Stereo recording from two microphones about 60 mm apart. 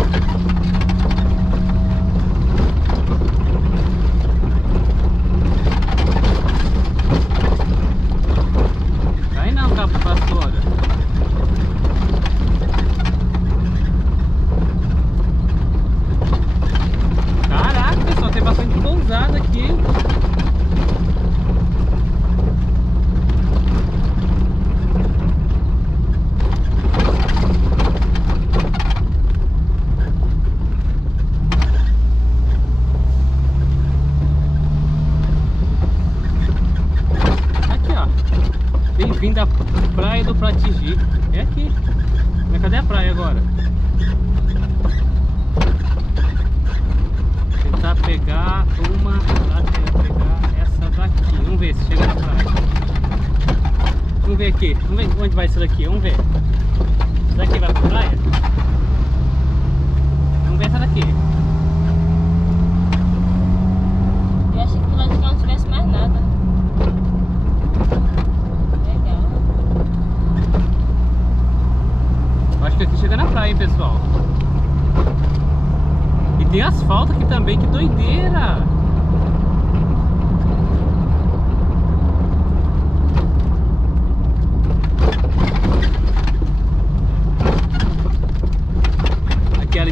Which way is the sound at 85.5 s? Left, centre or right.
Centre.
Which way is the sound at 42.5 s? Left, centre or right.
Right.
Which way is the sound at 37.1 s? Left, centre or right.
Centre.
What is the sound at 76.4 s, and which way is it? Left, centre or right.
Speech, right.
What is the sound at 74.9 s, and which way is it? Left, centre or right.
Vehicle, centre.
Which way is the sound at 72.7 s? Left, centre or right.
Right.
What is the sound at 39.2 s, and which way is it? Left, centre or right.
Vehicle, right.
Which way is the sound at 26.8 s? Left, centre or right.
Centre.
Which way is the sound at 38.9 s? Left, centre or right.
Centre.